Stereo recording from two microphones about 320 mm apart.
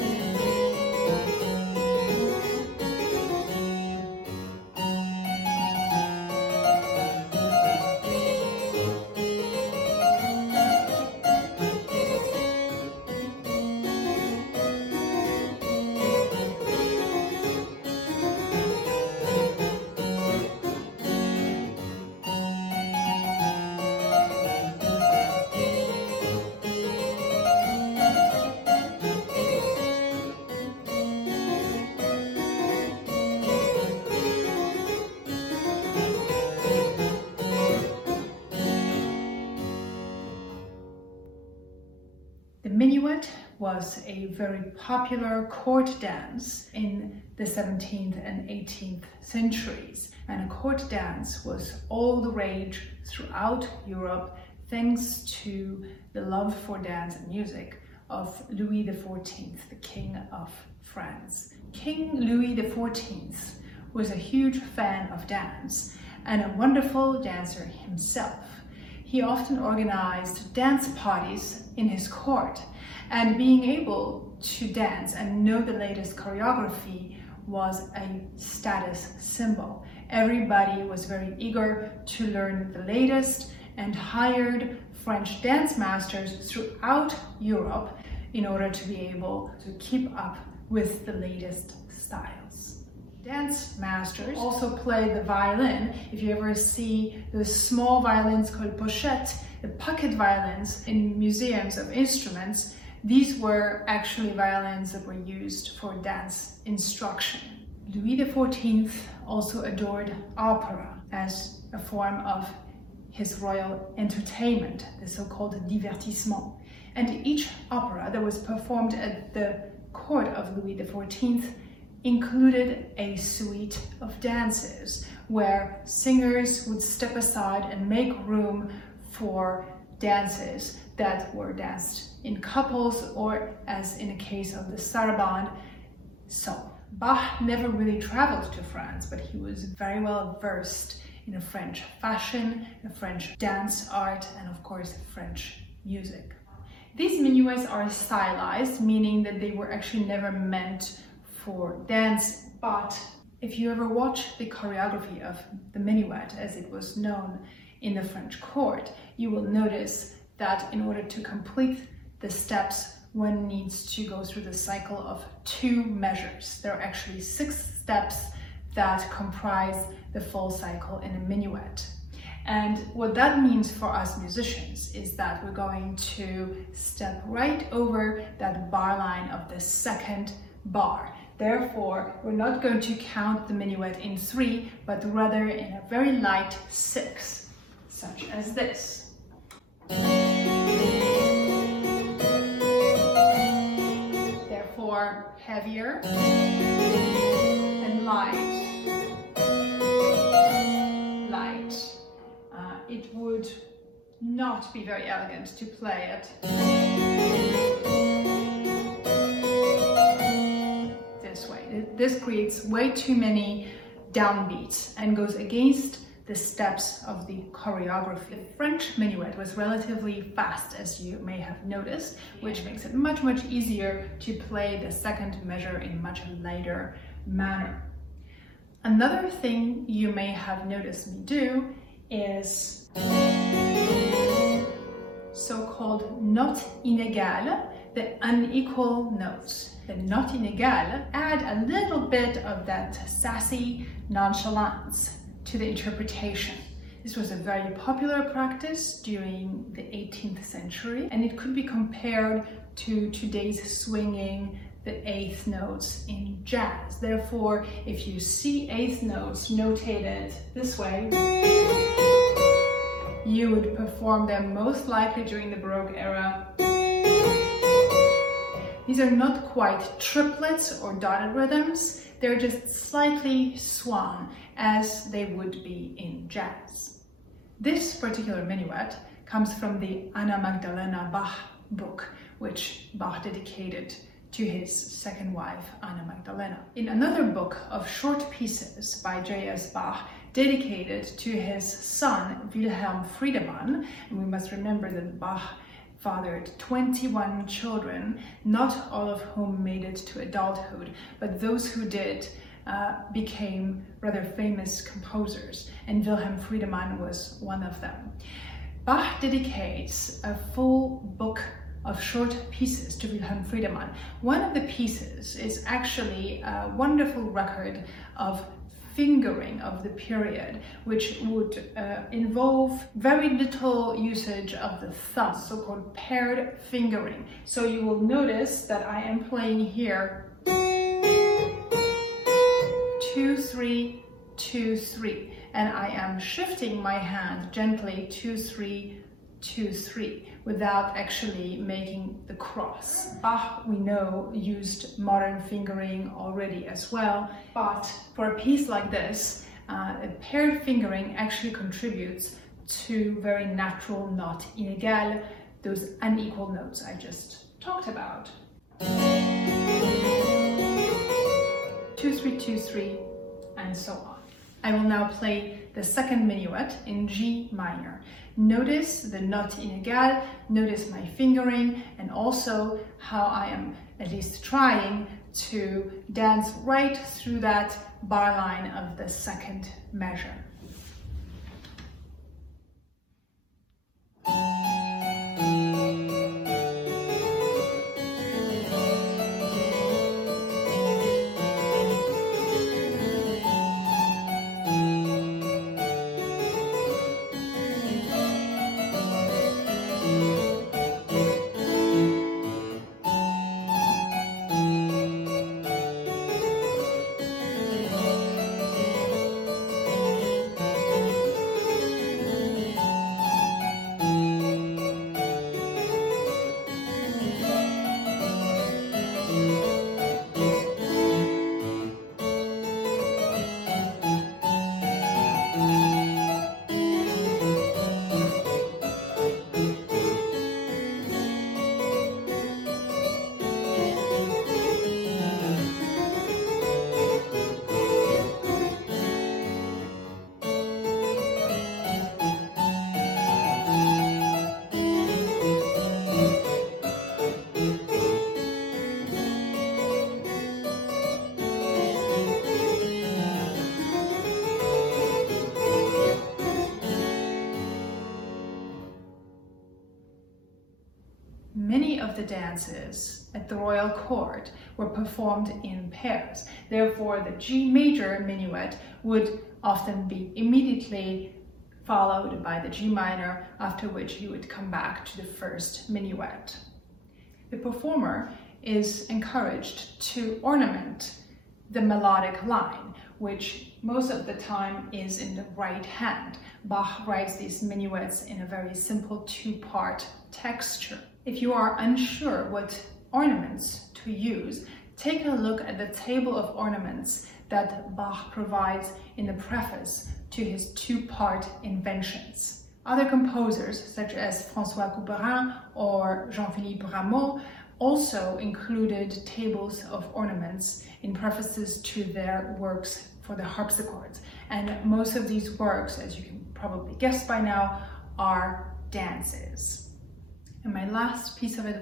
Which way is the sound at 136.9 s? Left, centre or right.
Centre.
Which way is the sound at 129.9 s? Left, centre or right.
Centre.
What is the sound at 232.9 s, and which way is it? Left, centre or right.
Guitar, centre.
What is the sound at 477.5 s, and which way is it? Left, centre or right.
A woman's voice, centre.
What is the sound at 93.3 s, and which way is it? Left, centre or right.
A woman's voice, centre.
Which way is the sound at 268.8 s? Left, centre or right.
Centre.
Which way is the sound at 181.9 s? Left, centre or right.
Centre.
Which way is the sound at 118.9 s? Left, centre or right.
Centre.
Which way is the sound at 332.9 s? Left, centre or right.
Centre.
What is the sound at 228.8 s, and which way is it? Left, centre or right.
A woman's voice, centre.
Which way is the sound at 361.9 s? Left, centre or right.
Centre.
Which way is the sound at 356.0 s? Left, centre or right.
Centre.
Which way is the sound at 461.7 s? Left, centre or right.
Centre.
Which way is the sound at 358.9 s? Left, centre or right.
Centre.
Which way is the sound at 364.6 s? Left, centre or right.
Centre.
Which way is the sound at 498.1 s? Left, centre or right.
Centre.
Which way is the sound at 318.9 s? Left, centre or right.
Centre.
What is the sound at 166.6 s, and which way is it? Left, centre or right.
A woman's voice, centre.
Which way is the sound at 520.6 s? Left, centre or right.
Centre.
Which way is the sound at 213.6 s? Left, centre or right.
Centre.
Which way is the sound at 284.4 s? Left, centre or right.
Centre.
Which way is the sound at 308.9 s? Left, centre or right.
Centre.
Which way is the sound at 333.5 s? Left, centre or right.
Centre.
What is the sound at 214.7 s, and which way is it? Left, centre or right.
A woman's voice, centre.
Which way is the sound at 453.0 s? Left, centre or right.
Centre.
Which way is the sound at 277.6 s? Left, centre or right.
Centre.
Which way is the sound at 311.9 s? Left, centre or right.
Centre.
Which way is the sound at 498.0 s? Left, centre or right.
Centre.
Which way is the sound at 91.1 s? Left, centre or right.
Centre.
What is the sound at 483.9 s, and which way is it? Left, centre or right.
A woman's voice, centre.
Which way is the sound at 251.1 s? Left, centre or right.
Centre.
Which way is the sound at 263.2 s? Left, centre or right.
Centre.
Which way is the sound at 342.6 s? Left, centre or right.
Centre.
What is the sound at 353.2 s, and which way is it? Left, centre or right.
A woman's voice, centre.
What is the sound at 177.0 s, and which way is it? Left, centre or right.
A woman's voice, centre.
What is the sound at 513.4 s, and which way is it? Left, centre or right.
Speech, centre.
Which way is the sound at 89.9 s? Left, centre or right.
Centre.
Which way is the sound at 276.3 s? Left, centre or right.
Centre.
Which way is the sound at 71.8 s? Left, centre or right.
Centre.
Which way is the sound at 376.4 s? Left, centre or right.
Centre.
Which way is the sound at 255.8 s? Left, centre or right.
Centre.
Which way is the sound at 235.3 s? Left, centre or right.
Centre.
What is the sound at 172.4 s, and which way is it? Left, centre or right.
A woman's voice, centre.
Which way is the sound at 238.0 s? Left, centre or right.
Centre.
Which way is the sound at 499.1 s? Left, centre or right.
Centre.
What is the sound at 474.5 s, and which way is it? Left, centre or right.
A woman's voice, centre.